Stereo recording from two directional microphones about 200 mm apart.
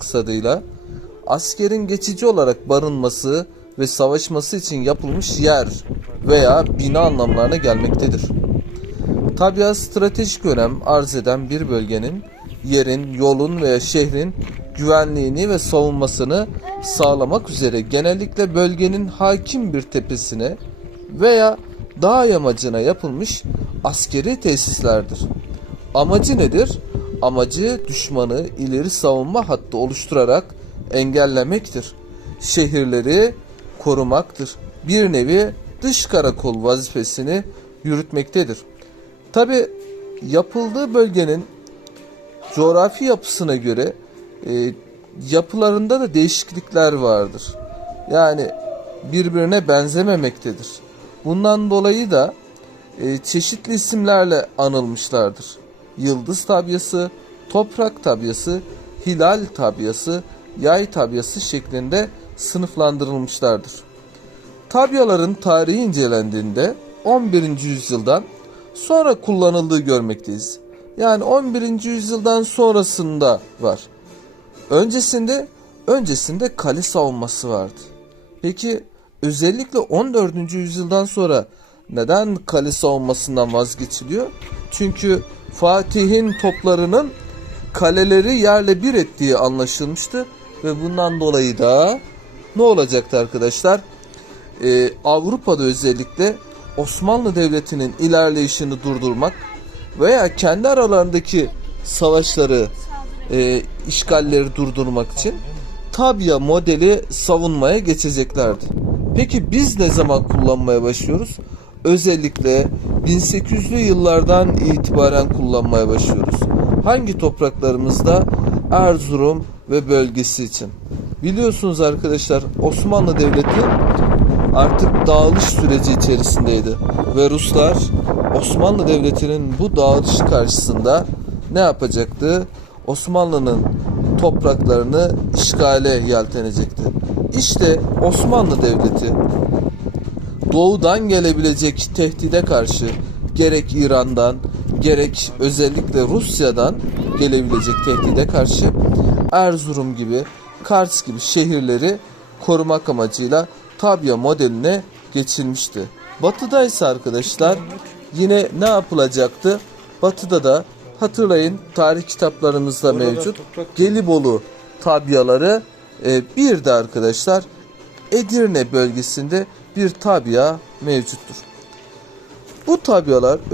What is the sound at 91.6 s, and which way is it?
Speech, 30° right (ahead or behind).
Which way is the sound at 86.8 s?
20° right (ahead or behind).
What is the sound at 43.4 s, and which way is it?
Speech, 20° right (ahead or behind).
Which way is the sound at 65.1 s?
20° right (ahead or behind).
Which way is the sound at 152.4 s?
20° right (ahead or behind).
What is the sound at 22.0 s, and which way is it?
Speech, 25° right (ahead or behind).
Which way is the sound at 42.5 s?
20° right (ahead or behind).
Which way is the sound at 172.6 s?
15° right (ahead or behind).